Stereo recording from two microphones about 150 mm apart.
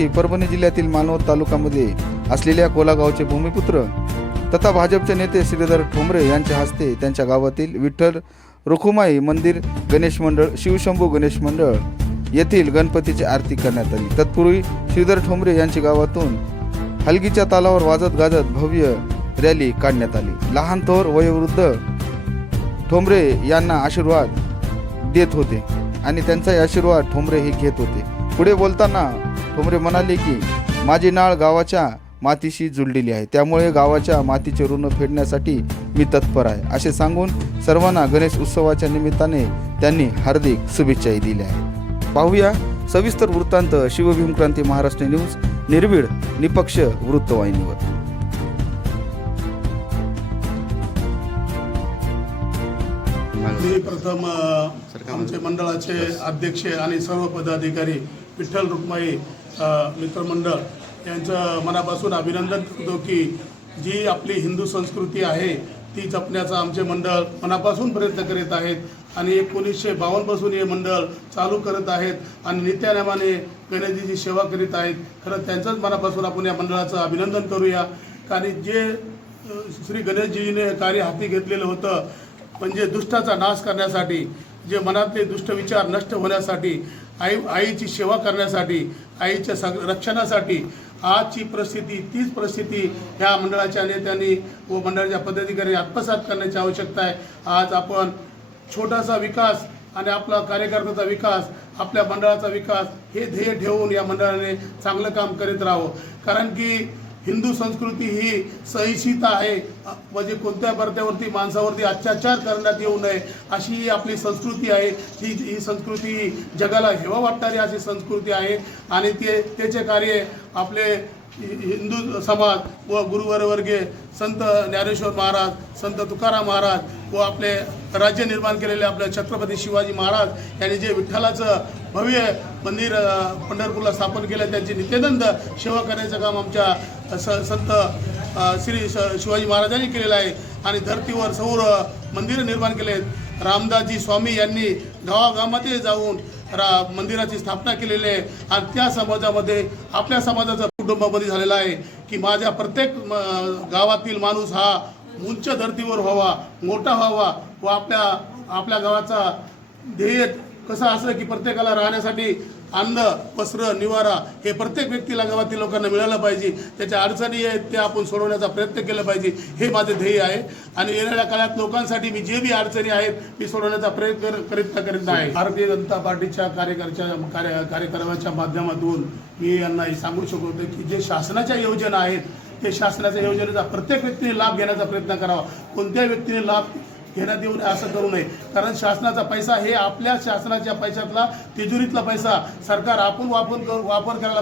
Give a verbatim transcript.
परभणी जिल्ह्यातील मानवत तालुक्यामध्ये असलेल्या कोलागावचे भूमिपुत्र तथा भाजपचे नेते श्रीधर ठोंबरे यांच्या हस्ते त्यांच्या गावातील विठ्ठल रुखुमाई मंदिर गणेश मंडळ शिवशंभू गणेश मंडळ येथील गणपतीची आरती करण्यात आली। तत्पूर्वी श्रीधर ठोंबरे यांच्या गावातून हलगीच्या तालावर वाजत गाजत भव्य रॅली काढण्यात आली। लहान थोर वयोवृद्ध ठोंबरे यांना आशीर्वाद देत होते आणि त्यांचा आशीर्वाद ठोंबरे हे घेत होते। पुढे बोलताना ठोंबरे म्हणाले की माझी नाळ गावाच्या मातीशी जुळलेली आहे, त्यामुळे गावाच्या मातीचे ऋण फेडण्यासाठी मी तत्पर आहे असे सांगून सर्वांना गणेश उत्सवाच्या निमित्ताने त्यांनी हार्दिक शुभेच्छाही दिल्या आहेत। पाहूया सविस्तर वृत्तांत शिवभीमक्रांती महाराष्ट्र न्यूज निर्भीड निपक्ष वृत्तवाहिनीवर। मी प्रथम आमचे मंडळाचे अध्यक्ष आणि सर्व पदाधिकारी विठ्ठल रुक्माई मित्रमंडळ यांचं मनापासून अभिनंदन करतो की जी आपली हिंदू संस्कृती आहे ती जपण्याचा आमचे मंडळ मनापासून प्रयत्न करीत आहेत आणि एकोणीसशे बावन्न पासून हे मंडळ चालू करत आहेत आणि नित्यानेमाने गणेशजीची सेवा करीत आहेत। खरं त्यांचंच मनापासून आपण या मंडळाचं अभिनंदन करूया। कारण जे श्री गणेशजीने कार्य हाती घेतलेलं होतं म्हणजे दुष्टाचा नाश करण्यासाठी, जे मनातले दुष्ट विचार नष्ट होण्यासाठी, आई आईची सेवा करण्यासाठी, आईच्या सग रक्षणासाठी आजची परिस्थिती तीच परिस्थिती ह्या मंडळाच्या नेत्यांनी व मंडळाच्या पदाधिकाऱ्यांनी आत्मसात करण्याची आवश्यकता आहे। आज आपण छोटासा विकास आणि आपला कार्यकर्त्याचा विकास, आपल्या मंडळाचा विकास हे ध्येय ठेवून या मंडळाने चांगलं काम करीत राहावं। कारण की हिंदू संस्कृती ही सहिष्णुता आहे, म्हणजे कोणत्या वर्त्यावरती माणसावरती अत्याचार करण्यात येऊ नये अशी ही आपली संस्कृती आहे। ही ही संस्कृती जगाला हेवा वाटणारी अशी संस्कृती आहे आणि ते त्याचे कार्य आपले हिंदू समाज व गुरुवर्वर्गीय संत ज्ञानेश्वर महाराज, संत तुकाराम महाराज व आपले राज्य निर्माण केलेले आपले छत्रपती शिवाजी महाराज यांनी जे विठ्ठलाचं भव्य मंदिर पंढरपूरला स्थापन केलं त्यांची नित्यनंद सेवा करण्याचं काम आमच्या स संत श्री शिवाजी महाराजांनी केलेलं आहे आणि धर्तीवर सौर मंदिरं निर्माण केले आहेत। रामदासजी स्वामी यांनी गावागावामध्ये जाऊन रा मंदिराची स्थापना केलेली आहे आणि त्या समाजामध्ये आपल्या समाजाचा कुटुंबामध्ये झालेला आहे की माझ्या प्रत्येक गावातील माणूस हा उंच धर्तीवर व्हावा, मोठा व्हावा व आपल्या आपल्या गावाचा ध्येय कसं असं की प्रत्येकाला राहण्यासाठी अन्न, वस्त्र, निवारा हे प्रत्येक व्यक्तीला गावातील लोकांना मिळालं पाहिजे। त्याच्या अडचणी आहेत त्या आपण सोडवण्याचा प्रयत्न केला पाहिजे, हे माझे ध्येय आहे आणि येणाऱ्या काळात लोकांसाठी मी जे बी अडचणी आहेत मी सोडवण्याचा प्रयत्न करीत करीत आहे। भारतीय जनता पार्टीच्या कार्यकर्त्याच्या कार्य कार्यक्रमाच्या माध्यमातून मी यांना हे सांगू शकतो की जे शासनाच्या योजना आहेत ते शासनाच्या योजनेचा प्रत्येक व्यक्तीने लाभ घेण्याचा प्रयत्न करावा। कोणत्याही व्यक्तीने लाभ घेण्यात येऊ नये असं करू नये, कारण शासनाचा पैसा हे आपल्या शासनाच्या पैशातला तिजोरीतला पैसा सरकार आपण वापर वापर करायला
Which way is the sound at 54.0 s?
Centre (ahead or behind).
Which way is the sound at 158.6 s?
35° left (ahead or behind).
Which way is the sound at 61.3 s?
10° left (ahead or behind).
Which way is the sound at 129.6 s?
5° left (ahead or behind).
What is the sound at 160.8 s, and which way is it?
A man's voice, 30° left (ahead or behind).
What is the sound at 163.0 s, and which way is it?
A man's voice, centre (ahead or behind).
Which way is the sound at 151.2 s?
Centre (ahead or behind).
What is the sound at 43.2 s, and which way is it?
Speech, centre (ahead or behind).